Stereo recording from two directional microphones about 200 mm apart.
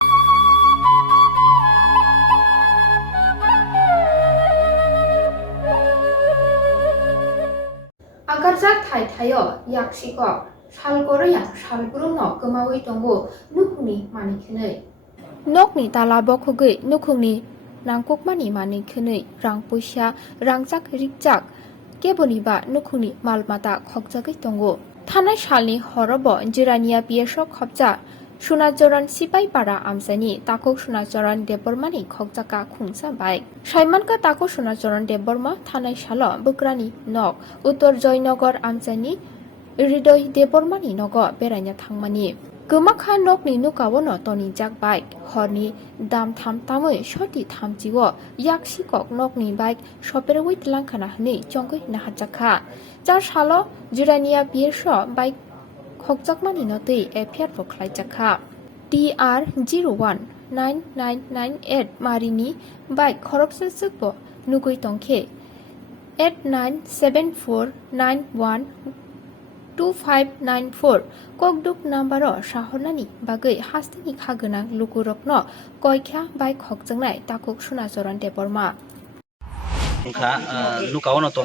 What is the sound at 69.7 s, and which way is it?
A woman's voice, 30° left (ahead or behind).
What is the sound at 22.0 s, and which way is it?
A woman's voice, 30° left (ahead or behind).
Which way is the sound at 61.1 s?
25° left (ahead or behind).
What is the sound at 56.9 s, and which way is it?
A woman's voice, 30° left (ahead or behind).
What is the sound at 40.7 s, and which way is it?
A woman's voice, 30° left (ahead or behind).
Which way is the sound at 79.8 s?
Centre (ahead or behind).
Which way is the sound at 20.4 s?
25° left (ahead or behind).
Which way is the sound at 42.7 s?
25° left (ahead or behind).